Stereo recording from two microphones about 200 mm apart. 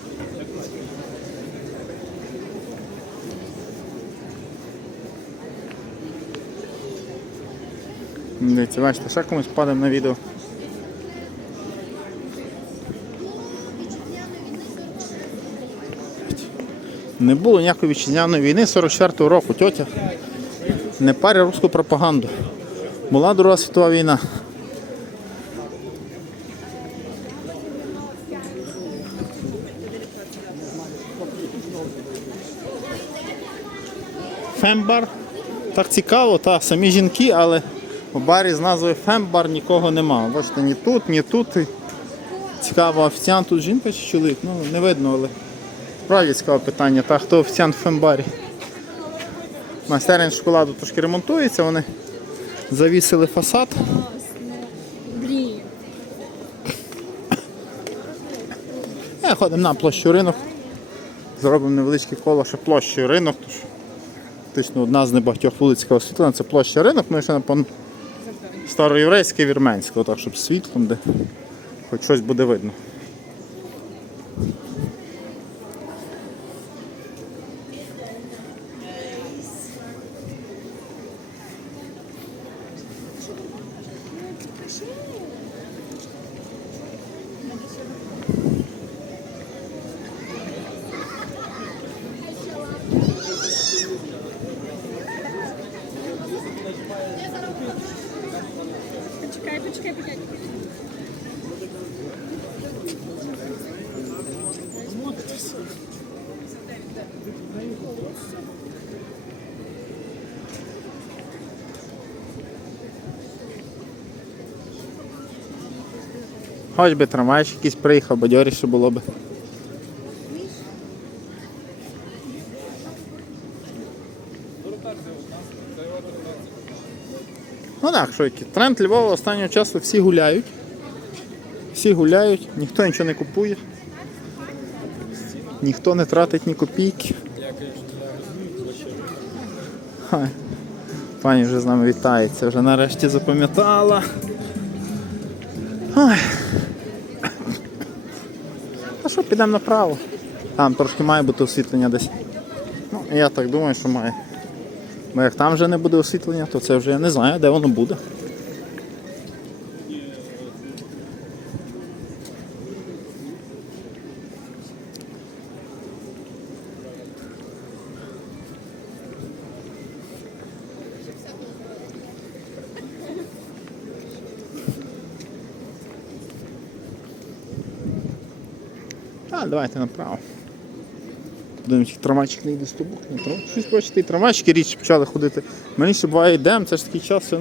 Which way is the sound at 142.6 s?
40° left (ahead or behind).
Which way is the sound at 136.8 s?
35° left (ahead or behind).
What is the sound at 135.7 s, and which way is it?
Speech, 15° right (ahead or behind).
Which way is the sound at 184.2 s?
Centre (ahead or behind).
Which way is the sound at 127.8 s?
15° left (ahead or behind).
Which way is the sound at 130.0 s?
35° left (ahead or behind).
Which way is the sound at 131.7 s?
30° left (ahead or behind).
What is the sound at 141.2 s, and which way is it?
Speech, 10° left (ahead or behind).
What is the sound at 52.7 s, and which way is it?
Speech, 60° left (ahead or behind).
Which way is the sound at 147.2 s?
15° left (ahead or behind).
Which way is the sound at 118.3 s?
40° left (ahead or behind).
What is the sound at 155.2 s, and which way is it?
Speech, 15° left (ahead or behind).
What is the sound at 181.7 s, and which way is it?
Speech, 40° left (ahead or behind).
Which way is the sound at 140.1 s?
15° left (ahead or behind).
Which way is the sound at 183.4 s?
25° right (ahead or behind).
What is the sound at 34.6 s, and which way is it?
A man's voice, 45° left (ahead or behind).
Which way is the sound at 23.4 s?
25° left (ahead or behind).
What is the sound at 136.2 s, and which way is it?
Speech, 10° left (ahead or behind).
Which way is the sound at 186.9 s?
40° left (ahead or behind).